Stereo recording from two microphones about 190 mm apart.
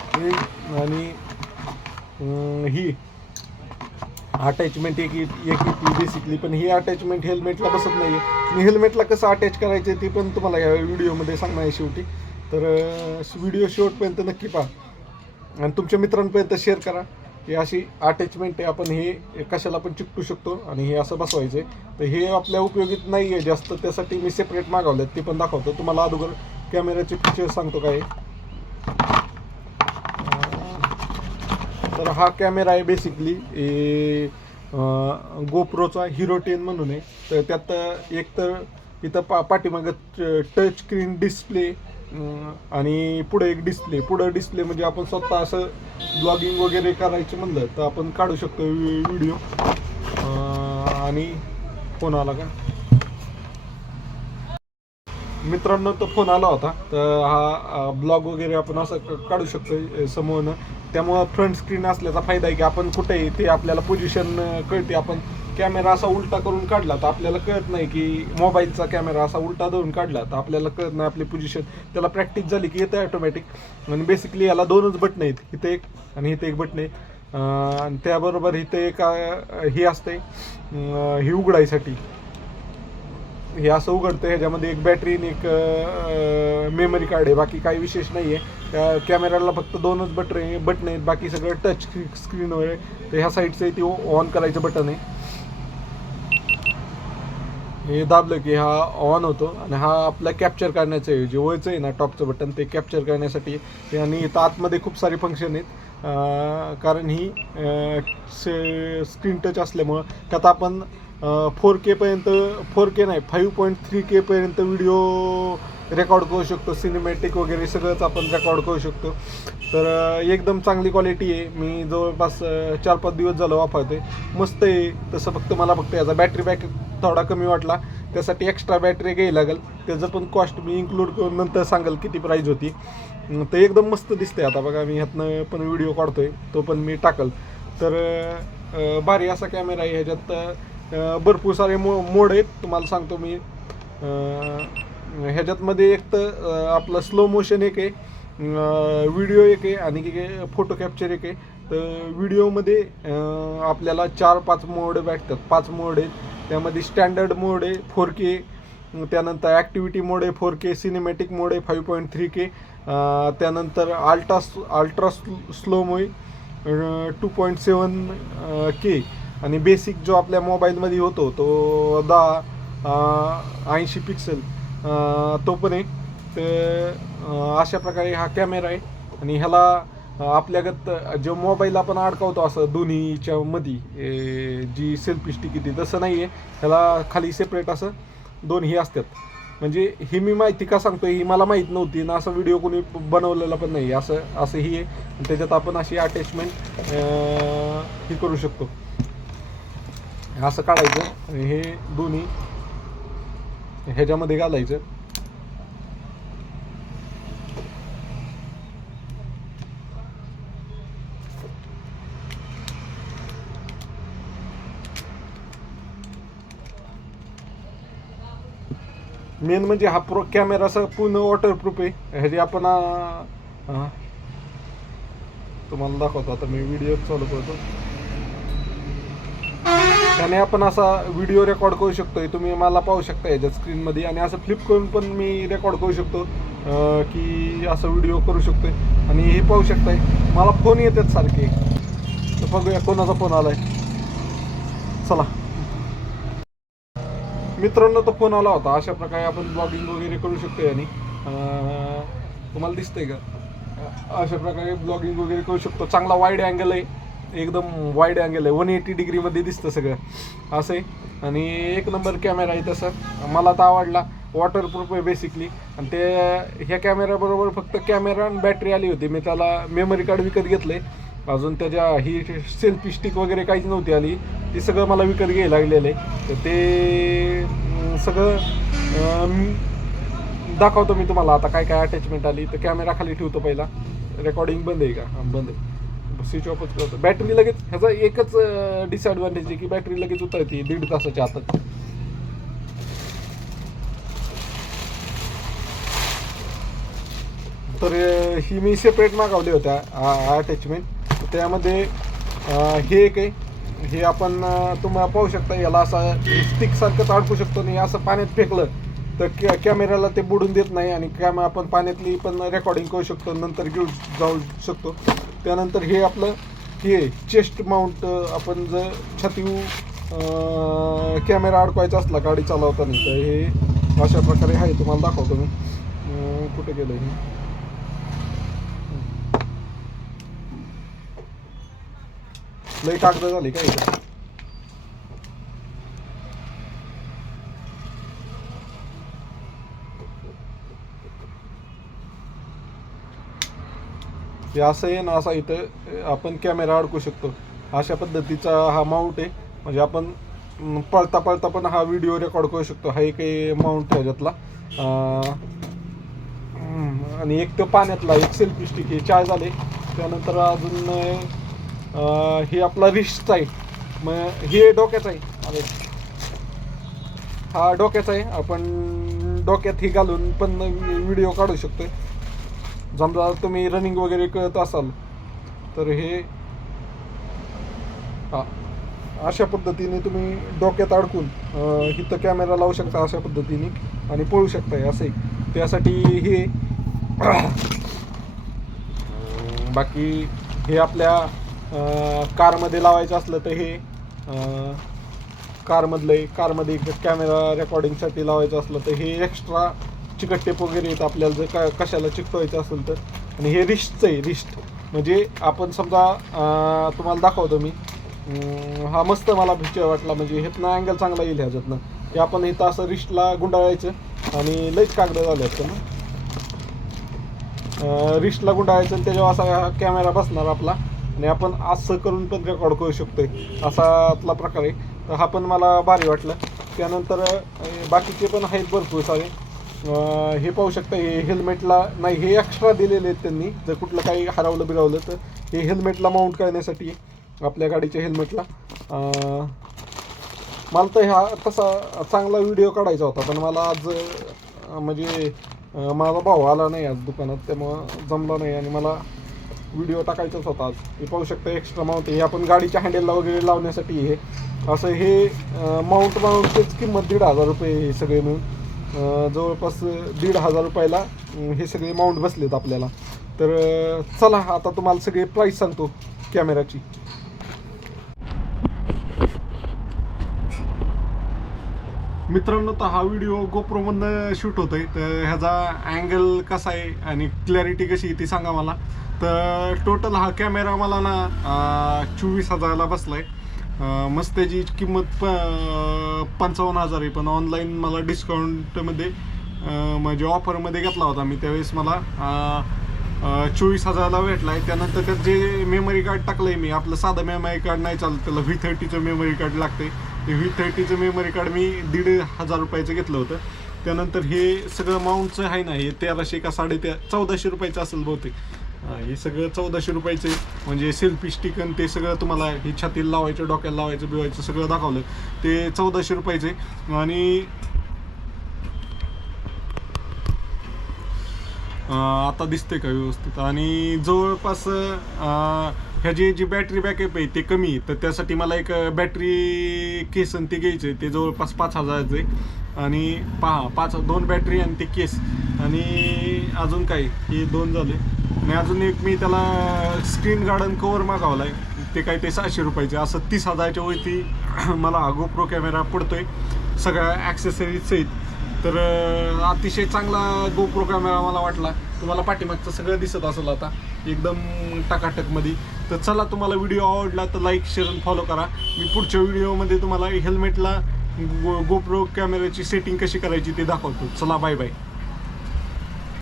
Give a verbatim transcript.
आणि ही अटॅचमेंट एक एक येते बेसिकली, पण ही अटॅचमेंट हेल्मेटला बसत नाही आहे. मी हेल्मेटला कसं अटॅच करायचं ते पण तुम्हाला या व्हिडिओमध्ये सांगणार आहे शेवटी. तर व्हिडिओ शेवटपर्यंत नक्की पहा आणि तुमच्या मित्रांपर्यंत शेअर करा. ही अशी अटॅचमेंट आहे, आपण हे कशाला पण चिकटू शकतो आणि हे असं बसवायचं आहे. तर हे आपल्या उपयोगीत नाही आहे जास्त, त्यासाठी मी सेपरेट मागवले ते पण दाखवतो तुम्हाला. अगोदर कॅमेराचे फीचर्स सांगतो काय. तर हा कॅमेरा आहे बेसिकली गोप्रोचा हिरो टेन म्हणून आहे. तर त्यात एक तर इथं पा पाठीमागं टच स्क्रीन डिस्प्ले आणि पुढे एक डिस्प्ले. पुढं डिस्प्ले म्हणजे आपण स्वतः असं ब्लॉगिंग वगैरे करायचं म्हणलं तर आपण काढू शकतो व्हिडिओ. आणि फोन आला का मित्रांनो, तर फोन आला होता. तर हा ब्लॉग वगैरे आपण असं काढू शकतो समोरनं. त्यामुळं फ्रंट स्क्रीन असल्याचा फायदा आहे की आपण कुठे आहे ते आपल्याला पोझिशन कळते. आपण कॅमेरा असा उलटा करून काढला तर आपल्याला कळत नाही की मोबाईलचा कॅमेरा असा उलटा धरून काढला तर आपल्याला कळत नाही आपली पोझिशन. त्याला प्रॅक्टिस झाली की येतं ऑटोमॅटिक. आणि बेसिकली याला दोनच बटन आहेत, इथं एक आणि इथं एक बटन आहे. आणि त्याबरोबर इथं एक हे असते ही उघडायसाठी, हे असं उघडतं. ह्याच्यामध्ये एक बॅटरी आणि एक मेमरी कार्ड आहे, बाकी काही विशेष नाही आहे. त्या कॅमेऱ्याला फक्त दोनच बटन बटन आहेत, बाकी सगळं टच स्क्रीनवर आहे. तर ह्या साईडचं आहे ते ऑन करायचं बटन आहे. हे दाबलं की हा ऑन होतो आणि हा आपला कॅप्चर करण्याचं आहे, जे वरचं आहे ना टॉपचं बटन ते कॅप्चर करण्यासाठी. आणि इथं आतमध्ये खूप सारे फंक्शन आहेत, कारण ही स्क्रीन टच असल्यामुळं त्यात आपण फोर केपर्यंत फोर के नाही five point three केपर्यंत video record करू शकतो. सिनेमॅटिक वगैरे सगळंच आपण रेकॉर्ड करू शकतो. तर एकदम चांगली क्वालिटी आहे. मी जवळपास चार पाच दिवस झालं वापरते, मस्त आहे. तसं फक्त मला फक्त याचा बॅटरी बॅकअप थोडा कमी वाटला, त्यासाठी एक्स्ट्रा बॅटरी घ्यायला लागेल. त्याचं पण कॉस्ट मी इन्क्लूड करून नंतर सांगेल किती प्राईज होती. तर एकदम मस्त दिसते. आता बघा मी ह्यातनं पण व्हिडिओ काढतोय, तो पण मी टाकल. तर भारी असा कॅमेरा आहे. ह्याच्यात भरपूर सारे मो मोड आहेत तुम्हाला सांगतो मी. ह्याच्यातमध्ये एक तर आपलं स्लो मोशन एक आहे, व्हिडिओ एक आहे आणि फोटो कॅप्चर एक आहे. तर व्हिडिओमध्ये आपल्याला चार पाच मोड भेटतात, पाच मोड आहेत. त्यामध्ये स्टँडर्ड मोड आहे फोर के, त्यानंतर ॲक्टिव्हिटी मोड आहे फोर के, सिनेमॅटिक मोड आहे फाईव्ह पॉईंट थ्री के, त्यानंतर ultra ultra slow mo two point सेवन के आणि बेसिक जो आपल्या मोबाईलमध्ये होतो तो दहा ऐंशी पिक्सल तो पण आहे. तर अशा प्रकारे हा कॅमेरा आहे. आणि ह्याला आपल्यागत जो मोबाईल आपण अडकवतो असं दोन्हीच्या मध्ये जी सेल्फी स्टिक येते तसं नाही आहे. ह्याला खाली सेपरेट असं दोन ही असतात. म्हणजे ही मी माहिती का सांगतो, ही मला माहीत नव्हती ना, असं व्हिडिओ कोणी बनवलेला पण नाही. असं असं ही आहे. त्याच्यात आपण अशी अटॅचमेंट ही करू शकतो. असं काढायचं आणि हे दोन्ही ह्याच्यामध्ये घालायचं. मेन म्हणजे हा प्रो कॅमेरा असा पूर्ण वॉटरप्रूफ आहे. ह्याची आपण तुम्हाला दाखवतो. आता मी व्हिडिओ चालू करतो. त्याने आपण असा व्हिडिओ रेकॉर्ड करू शकतो. तुम्ही मला पाहू शकता याच्या स्क्रीनमध्ये. आणि असं फ्लिप करून पण मी रेकॉर्ड करू शकतो की असं व्हिडिओ करू शकतो. आणि हे पाहू शकताय मला फोन येतात सारखे. तर बघूया कोणाचा फोन आलाय. चला मित्रांनो, तो फोन आला होता. अशा प्रकारे आपण ब्लॉगिंग वगैरे करू शकतो. आणि तुम्हाला दिसतंय का अशा प्रकारे ब्लॉगिंग वगैरे करू शकतो. चांगला वाईड अँगल आहे, एकदम वाईड अँगल आहे, वन एटी डिग्रीमध्ये दिसतं सगळं असं आहे. आणि एक नंबर कॅमेरा आहे. तसं मला तर आवडला. वॉटरप्रूफ आहे बेसिकली. आणि ते ह्या कॅमेऱ्याबरोबर फक्त कॅमेरा आणि बॅटरी आली होती. मी त्याला मेमरी कार्ड विकत घेतलं आहे. अजून त्याच्या ही सेल्फी स्टिक वगैरे काहीच नव्हती आली. ती सगळं मला विकत घ्यायला लागलेलं आहे. तर ते सगळं दाखवतो मी तुम्हाला आता काय काय अटॅचमेंट आली. तर कॅमेरा खाली ठेवतो पहिला. रेकॉर्डिंग बंद आहे का? हां बंद आहे. स्विच ऑफच करतो. बॅटरी लगेच, ह्याचा एकच डिसएडव्हान्टेज आहे की बॅटरी लगेच उतरते दीड तासाच्या आतात. तर ही मी सेपरेट मागवली होत्या अटॅचमेंट. त्यामध्ये हे एक आहे, हे आपण तुम्हाला पाहू शकता, याला असं स्टिकसारखंच अडकू शकतो आणि असं पाण्यात फेकलं तर कॅ कॅमेऱ्याला ते बुडून देत नाही आणि कॅमेरा आपण पाण्यातली पण रेकॉर्डिंग करू शकतो, नंतर घेऊ जाऊ शकतो. त्यानंतर हे आपलं हे चेस्ट माउंट, आपण जर छाती कॅमेरा अडकवायचा असला गाडी चालवताना तर हे अशा प्रकारे आहे. तुम्हाला दाखवतो मी, कुठे गेलं हे. लई कागद झाली काय इथं. हे असं आहे ना, असा इथं आपण कॅमेरा अडकू शकतो. अशा पद्धतीचा हा माउंट आहे, म्हणजे आपण पळता पळता पण हा व्हिडिओ रेकॉर्ड करू शकतो. हा एक माउंट ह्याच्यातला. आणि एक तर पाण्यातला एक सेल्फी स्टिक हे चार झाले. त्यानंतर अजून हे आपला रिस्टचा आहे, मग हे डोक्याचा आहे. अरे हा डोक्याचा आहे, आपण डोक्यात हे घालून पण व्हिडिओ काढू शकतो. समजा तुम्ही रनिंग वगैरे करत असाल तर हे हा अशा पद्धतीने तुम्ही डोक्यात अडकून इथं कॅमेरा लावू शकता अशा पद्धतीने आणि पळू शकताय असंही. त्यासाठी हे बाकी हे आपल्या कारमध्ये लावायचं असलं तर हे कारमधलं आहे. कारमध्ये कॅमेरा रेकॉर्डिंगसाठी लावायचं असलं तर हे एक्स्ट्रा चिकट टेप वगैरे येतं आपल्याला जर का कशाला चिकटवायचं असेल तर. आणि हे रिस्टचं आहे. रिस्ट म्हणजे आपण समजा तुम्हाला दाखवतो मी, हा मस्त मला फीचर वाटला, म्हणजे ह्यातनं अँगल चांगला येईल ह्याच्यातनं. हे आपण इथं असं रिस्टला गुंडाळायचं आणि लईच कागद झाले असतं ना, रिस्टला गुंडाळायचं आणि त्याच्यावर असा कॅमेरा बसणार आपला आणि आपण असं करून पण रेकॉर्ड करू शकतोय, असातला प्रकार आहे. तर हा पण मला भारी वाटलं. त्यानंतर बाकीचे पण आहेत भरपूर सारे. हे पाहू शकता, हे हेल्मेटला नाही, हे एक्स्ट्रा दिलेले आहेत त्यांनी. जर कुठलं काही हरवलं बिरवलं तर हे हेल्मेटला माउंट करण्यासाठी आपल्या गाडीच्या हेल्मेटला. मला तर हा तसा चांगला व्हिडिओ काढायचा होता, पण मला आज म्हणजे माझा भाऊ आला नाही आज दुकानात, त्यामुळं जमलं नाही आणि मला व्हिडिओ टाकायचाच होता आज. हे पाहू शकता एक्स्ट्रा माउंट. हे आपण गाडीच्या हँडलला वगैरे लावण्यासाठी हे असं हे माउंट माउंटचीच किंमत दीड हजार रुपये हे सगळे मिळून. जवळपास दीड हजार रुपयाला हे सगळे माउंट बसलेत आपल्याला. तर चला आता तुम्हाला सगळे प्राईस सांगतो कॅमेराची. मित्रांनो, तर हा व्हिडिओ गोप्रोमधनं शूट होतोय, तर ह्याचा अँगल कसा आहे आणि क्लॅरिटी कशी आहे ती सांगा मला. तर टोटल हा कॅमेरा मला ना चोवीस हजाराला बसला आहे. मस्त त्याची किंमत प पंचावन्न हजार आहे, पण ऑनलाईन मला डिस्काउंटमध्ये म्हणजे ऑफरमध्ये घेतला होता मी, त्यावेळेस मला चोवीस हजाराला भेटला आहे. त्यानंतर त्यात जे मेमरी कार्ड टाकलं आहे मी, आपलं साधं मेमरी कार्ड नाही चालत, त्याला व्ही थर्टीचं मेमरी कार्ड लागते. ते व्ही थर्टीचं मेमरी कार्ड मी दीड हजार रुपयाचं घेतलं होतं. त्यानंतर हे सगळं माउंटचं आहे ना, हे तेराशे का साडे ते चौदाशे रुपयाचं असेल बहुतेक. हे सगळं चौदाशे रुपयाचे, म्हणजे सेल्फी स्टिक आणि ते सगळं तुम्हाला हे छातीला लावायचं, डोक्याला लावायचं, बिवायचं सगळं दाखवलं, ते चौदाशे रुपयाचे. आणि आता दिसते का व्यवस्थित. आणि जवळपास ह्याची जी बॅटरी बॅकअप आहे ते कमी आहे, तर त्यासाठी मला एक बॅटरी केस आणि ते घ्यायचं आहे, ते जवळपास पाच हजाराचं आहे. आणि पहा पाच दोन बॅटरी आणि ते केस आणि अजून काय, हे दोन झाले. आणि अजून एक मी त्याला स्क्रीन गार्ड आणि कवर मागवला आहे, ते काय ते सहाशे रुपयाचे. असं तीस हजारच्या वरती मला हा गोप्रो कॅमेरा पडतोय सगळ्या ॲक्सेसरीज सहित. तर अतिशय चांगला गोप्रो कॅमेरा मला वाटला. तुम्हाला पाठीमागचं सगळं दिसत असेल आता एकदम टाकाटकमध्ये. तर चला, तुम्हाला व्हिडिओ आवडला तर लाईक शेअर आणि फॉलो करा. मी पुढच्या व्हिडिओमध्ये तुम्हाला हेल्मेटला गो गोप्रो कॅमेऱ्याची सेटिंग कशी करायची ते दाखवतो. चला, बाय बाय.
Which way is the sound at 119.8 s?
5° right (ahead or behind).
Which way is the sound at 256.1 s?
5° left (ahead or behind).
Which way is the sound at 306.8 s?
5° left (ahead or behind).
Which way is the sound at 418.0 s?
Centre (ahead or behind).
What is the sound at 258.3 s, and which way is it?
Mantra, 5° right (ahead or behind).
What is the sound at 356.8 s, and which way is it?
Speech, 5° left (ahead or behind).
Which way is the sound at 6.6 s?
5° left (ahead or behind).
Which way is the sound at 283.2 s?
5° right (ahead or behind).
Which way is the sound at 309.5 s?
10° left (ahead or behind).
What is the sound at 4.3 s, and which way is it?
Speech, 5° left (ahead or behind).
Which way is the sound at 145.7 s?
5° right (ahead or behind).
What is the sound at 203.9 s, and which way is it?
A man's voice, 5° right (ahead or behind).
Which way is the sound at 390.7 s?
Centre (ahead or behind).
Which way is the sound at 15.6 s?
5° left (ahead or behind).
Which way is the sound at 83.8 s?
10° right (ahead or behind).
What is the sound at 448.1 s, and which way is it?
Speech, 10° left (ahead or behind).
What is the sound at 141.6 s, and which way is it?
Speech, centre (ahead or behind).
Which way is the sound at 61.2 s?
Centre (ahead or behind).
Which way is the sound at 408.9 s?
5° left (ahead or behind).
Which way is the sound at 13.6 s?
Centre (ahead or behind).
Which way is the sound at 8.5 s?
5° left (ahead or behind).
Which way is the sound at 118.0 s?
Centre (ahead or behind).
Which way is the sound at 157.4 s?
10° right (ahead or behind).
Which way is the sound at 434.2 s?
5° left (ahead or behind).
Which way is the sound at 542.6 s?
Centre (ahead or behind).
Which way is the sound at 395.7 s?
5° left (ahead or behind).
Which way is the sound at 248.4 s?
5° right (ahead or behind).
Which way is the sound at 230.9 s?
5° left (ahead or behind).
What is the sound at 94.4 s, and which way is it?
Speech, centre (ahead or behind).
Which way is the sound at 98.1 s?
10° left (ahead or behind).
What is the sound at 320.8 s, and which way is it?
Speech, 5° left (ahead or behind).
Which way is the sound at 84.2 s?
5° left (ahead or behind).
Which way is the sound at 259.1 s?
Centre (ahead or behind).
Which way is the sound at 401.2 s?
5° left (ahead or behind).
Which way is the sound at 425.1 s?
5° left (ahead or behind).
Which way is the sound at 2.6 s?
10° left (ahead or behind).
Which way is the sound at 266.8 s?
5° left (ahead or behind).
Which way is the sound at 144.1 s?
5° right (ahead or behind).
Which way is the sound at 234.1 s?
5° left (ahead or behind).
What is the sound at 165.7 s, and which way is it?
Speech, centre (ahead or behind).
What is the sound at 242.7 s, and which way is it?
Speech, centre (ahead or behind).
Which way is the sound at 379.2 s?
5° left (ahead or behind).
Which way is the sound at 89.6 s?
10° right (ahead or behind).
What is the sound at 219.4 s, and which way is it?
Speech, 5° left (ahead or behind).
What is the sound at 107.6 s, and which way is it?
Speech, 5° right (ahead or behind).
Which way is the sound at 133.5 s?
5° left (ahead or behind).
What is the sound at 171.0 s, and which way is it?
Speech, 10° right (ahead or behind).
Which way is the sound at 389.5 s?
5° left (ahead or behind).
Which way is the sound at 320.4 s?
15° right (ahead or behind).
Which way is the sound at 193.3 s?
10° right (ahead or behind).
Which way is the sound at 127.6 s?
10° right (ahead or behind).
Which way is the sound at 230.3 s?
Centre (ahead or behind).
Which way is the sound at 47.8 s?
5° right (ahead or behind).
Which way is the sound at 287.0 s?
5° left (ahead or behind).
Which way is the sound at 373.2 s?
10° left (ahead or behind).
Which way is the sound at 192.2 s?
5° left (ahead or behind).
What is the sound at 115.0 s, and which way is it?
Speech, centre (ahead or behind).